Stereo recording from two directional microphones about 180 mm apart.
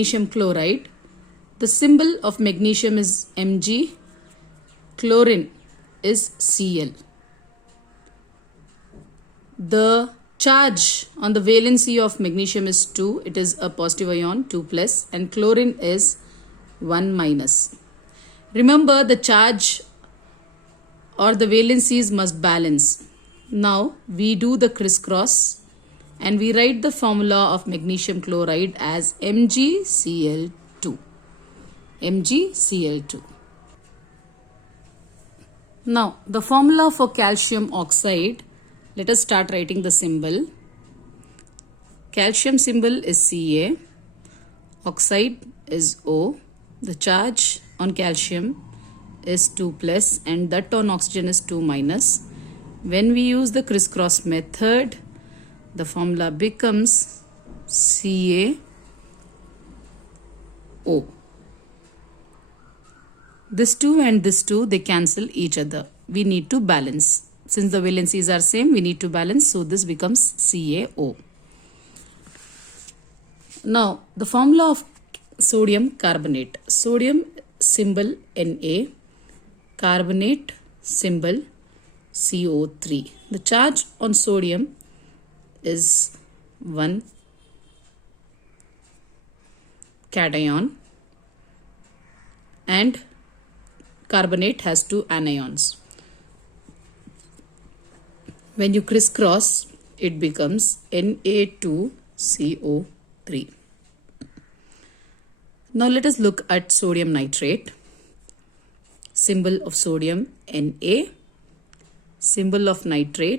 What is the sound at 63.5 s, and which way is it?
Speech, 40° right (ahead or behind).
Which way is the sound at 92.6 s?
30° right (ahead or behind).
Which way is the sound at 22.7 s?
25° right (ahead or behind).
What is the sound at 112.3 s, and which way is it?
A woman's voice, 40° right (ahead or behind).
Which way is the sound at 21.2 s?
35° right (ahead or behind).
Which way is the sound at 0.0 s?
30° right (ahead or behind).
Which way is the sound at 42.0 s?
35° right (ahead or behind).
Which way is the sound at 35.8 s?
10° right (ahead or behind).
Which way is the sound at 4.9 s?
30° right (ahead or behind).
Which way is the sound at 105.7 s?
40° right (ahead or behind).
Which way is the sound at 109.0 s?
35° right (ahead or behind).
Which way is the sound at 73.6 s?
25° right (ahead or behind).